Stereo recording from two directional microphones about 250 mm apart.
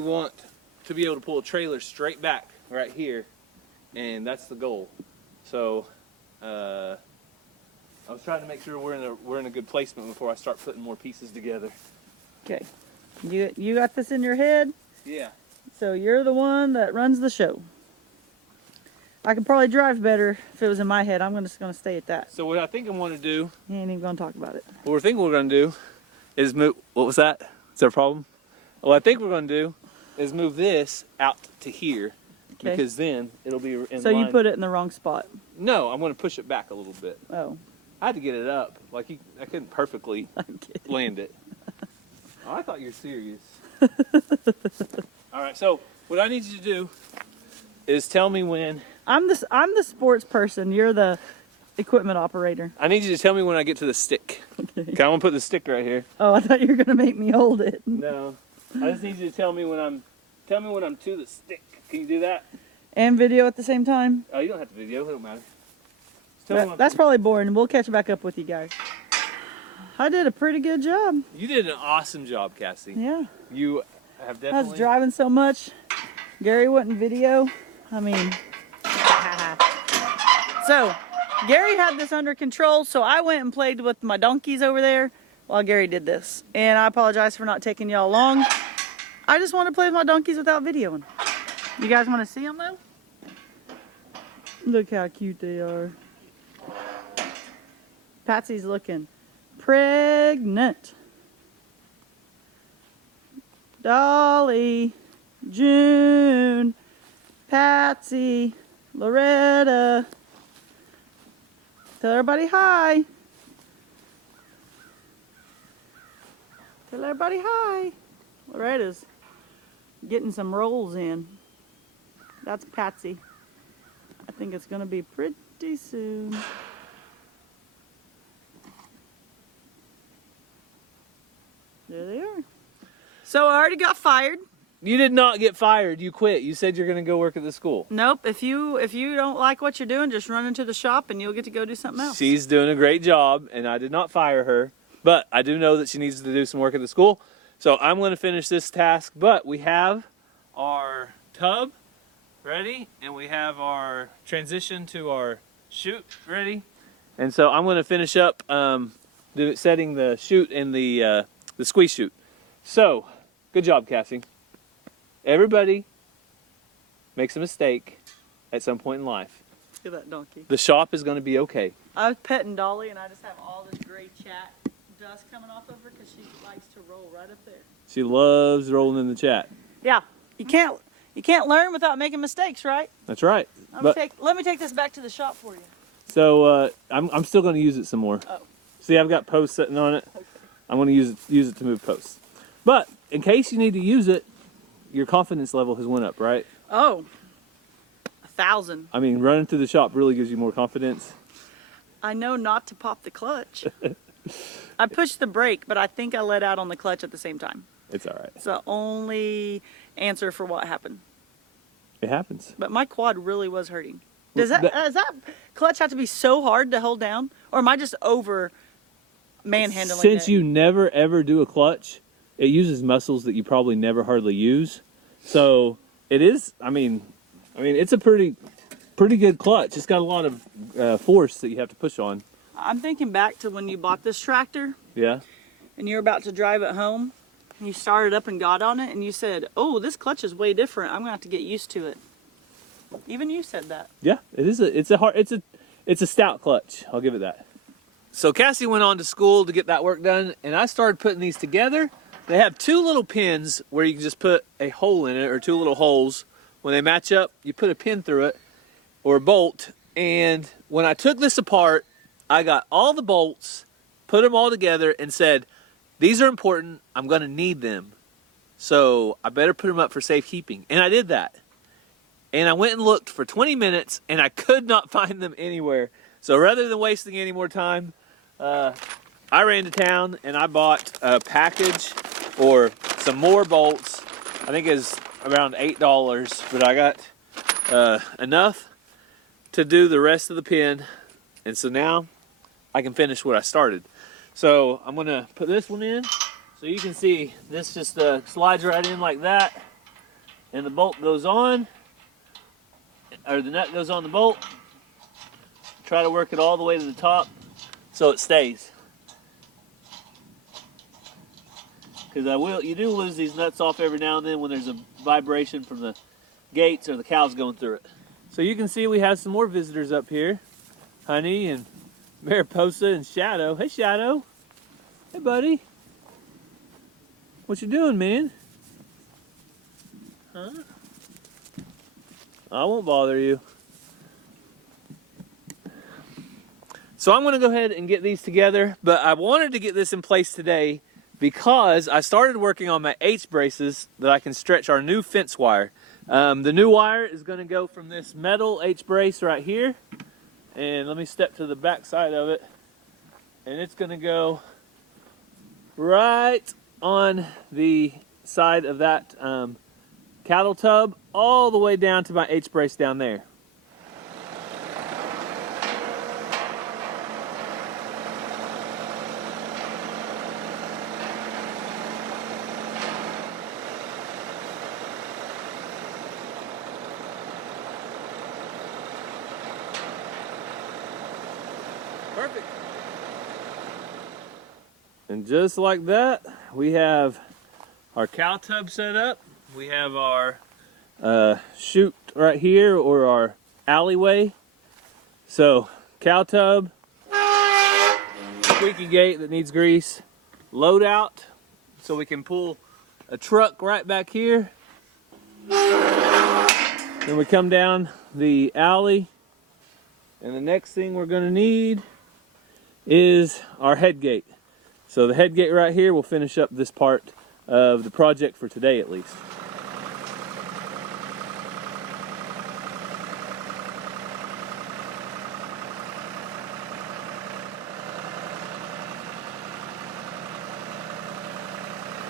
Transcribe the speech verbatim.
We want to be able to pull a trailer straight back right here, and that's the goal. So uh, I was trying to make sure we're in a we're in a good placement before I start putting more pieces together. Okay, you you got this in your head? Yeah. So you're the one that runs the show. I could probably drive better if it was in my head. I'm just going to stay at that. So what I think I want to do... You ain't even going to talk about it. What we're thinking we're going to do is move... What was that? Is there a problem? What I think we're going to do is move this out to here. Okay. Because then it'll be in So line. You put it in the wrong spot. No, I'm going to push it back a little bit. Oh. I had to get it up. Like, you, I couldn't perfectly land it. Oh, I thought you were serious. All right, so what I need you to do is tell me when... I'm the, I'm the sports person. You're the equipment operator. I need you to tell me when I get to the stick. Okay. Okay, I'm going to put the stick right here. Oh, I thought you were going to make me hold it. No. I just need you to tell me when I'm tell me when I'm to the stick. Can you do that? And video at the same time? Oh, you don't have to video. It don't matter. That, that's probably boring. We'll catch back up with you guys. I did a pretty good job. You did an awesome job, Cassie. Yeah. You have definitely... I was driving so much. Gary wouldn't video. I mean... So, Gary had this under control, so I went and played with my donkeys over there while Gary did this. And I apologize for not taking y'all along. I just want to play with my donkeys without videoing. You guys want to see them though? Look how cute they are. Patsy's looking pregnant. Dolly, June, Patsy, Loretta. Tell everybody hi. Tell everybody hi. Loretta's getting some rolls in. That's Patsy. I think it's going to be pretty soon. There they are. So I already got fired. You did not get fired. You quit. You said you're going to go work at the school. Nope. If you if you don't like what you're doing, just run into the shop and you'll get to go do something else. She's doing a great job, and I did not fire her. But I do know that she needs to do some work at the school. So I'm going to finish this task. But we have our tub ready, and we have our transition to our chute ready. And so I'm going to finish up um, do, setting the chute in the, uh, the squeeze chute. So, good job, Cassie. Everybody makes a mistake at some point in life. Look at that donkey. The shop is going to be okay. I was petting Dolly, and I just have all this gray chat dust coming off of her because she likes to roll right up there. She loves rolling in the chat. Yeah, you can't you can't learn without making mistakes, right? That's right. Let, but, me, take, let me take this back to the shop for you. So uh, I'm I'm still going to use it some more. Oh. See, I've got posts sitting on it. Okay. I'm going to use it use it to move posts. But in case you need to use it, your confidence level has went up, right? Oh, a thousand. I mean, running through the shop really gives you more confidence. I know not to pop the clutch. I pushed the brake, but I think I let out on the clutch at the same time. It's all right. It's the only answer for what happened. It happens. But my quad really was hurting. Does that, that does that clutch have to be so hard to hold down? Or am I just over manhandling Since it. you never ever do a clutch, it uses muscles that you probably never hardly use. So it is, I mean, I mean, it's a pretty, pretty good clutch. It's got a lot of uh, force that you have to push on. I'm thinking back to when you bought this tractor. Yeah. And you're about to drive it home. And you started up and got on it, and you said, "Oh, this clutch is way different. I'm gonna have to get used to it." Even you said that. Yeah, it is a, it's a hard, it's a, it's a stout clutch. I'll give it that. So Cassie went on to school to get that work done, and I started putting these together. They have two little pins where you can just put a hole in it, or two little holes. When they match up, you put a pin through it, or a bolt. And when I took this apart, I got all the bolts, put them all together, and said, these are important, I'm gonna need them. So I better put them up for safekeeping. And I did that. And I went and looked for twenty minutes, and I could not find them anywhere. So rather than wasting any more time, uh, I ran to town and I bought a package or some more bolts. I think it's around eight dollars, but I got uh, enough to do the rest of the pin. And so now I can finish what I started. So I'm gonna put this one in. So you can see this just uh, slides right in like that. And the bolt goes on, or the nut goes on the bolt. Try to work it all the way to the top so it stays. Because I will, you do lose these nuts off every now and then when there's a vibration from the gates or the cows going through it. So you can see we have some more visitors up here. Honey and Mariposa and Shadow. Hey Shadow. Hey buddy. What you doing, man? Huh? I won't bother you. So I'm going to go ahead and get these together, but I wanted to get this in place today because I started working on my H braces that I can stretch our new fence wire. Um, the new wire is going to go from this metal H brace right here, and let me step to the back side of it, and it's going to go right on the side of that um, cattle tub all the way down to my H brace down there. Perfect. And just like that, we have our cow tub set up. We have our uh, chute right here, or our alleyway. So cow tub, squeaky gate that needs grease, load out so we can pull a truck right back here. Then we come down the alley, and the next thing we're going to need is our head gate. So the head gate right here will finish up this part of the project for today at least.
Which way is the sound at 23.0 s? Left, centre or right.
Centre.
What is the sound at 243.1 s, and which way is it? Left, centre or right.
Speech, centre.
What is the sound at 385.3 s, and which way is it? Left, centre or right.
Speech, centre.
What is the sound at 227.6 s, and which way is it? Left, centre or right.
Speech, centre.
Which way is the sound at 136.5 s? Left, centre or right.
Centre.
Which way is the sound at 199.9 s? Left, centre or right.
Centre.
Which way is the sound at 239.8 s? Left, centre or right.
Centre.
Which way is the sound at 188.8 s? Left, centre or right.
Centre.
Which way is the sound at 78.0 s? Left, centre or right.
Centre.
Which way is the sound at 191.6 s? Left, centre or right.
Centre.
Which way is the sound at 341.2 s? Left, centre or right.
Centre.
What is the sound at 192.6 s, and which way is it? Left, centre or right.
Speech, centre.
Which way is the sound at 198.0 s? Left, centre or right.
Centre.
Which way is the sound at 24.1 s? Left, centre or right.
Centre.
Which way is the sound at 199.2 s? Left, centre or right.
Centre.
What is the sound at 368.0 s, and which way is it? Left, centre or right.
Vehicle, centre.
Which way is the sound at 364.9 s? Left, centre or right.
Centre.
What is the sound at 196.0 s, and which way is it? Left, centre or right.
Speech, centre.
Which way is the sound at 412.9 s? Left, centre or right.
Centre.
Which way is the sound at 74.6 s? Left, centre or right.
Centre.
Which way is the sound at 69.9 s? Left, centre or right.
Centre.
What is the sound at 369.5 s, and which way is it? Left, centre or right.
Vehicle, centre.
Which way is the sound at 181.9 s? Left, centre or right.
Centre.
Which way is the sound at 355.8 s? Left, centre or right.
Centre.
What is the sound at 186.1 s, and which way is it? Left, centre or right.
Speech, centre.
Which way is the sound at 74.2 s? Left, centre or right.
Centre.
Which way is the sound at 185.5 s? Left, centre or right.
Right.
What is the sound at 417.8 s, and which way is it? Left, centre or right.
Vehicle, centre.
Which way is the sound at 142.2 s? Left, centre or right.
Centre.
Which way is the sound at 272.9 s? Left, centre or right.
Centre.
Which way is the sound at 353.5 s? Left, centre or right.
Centre.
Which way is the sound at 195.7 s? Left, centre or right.
Right.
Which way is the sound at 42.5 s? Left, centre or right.
Centre.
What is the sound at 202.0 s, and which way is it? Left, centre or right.
Speech, centre.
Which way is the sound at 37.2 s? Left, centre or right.
Right.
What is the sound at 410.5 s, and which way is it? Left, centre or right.
Speech, centre.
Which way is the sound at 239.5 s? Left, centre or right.
Right.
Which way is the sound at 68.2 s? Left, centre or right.
Centre.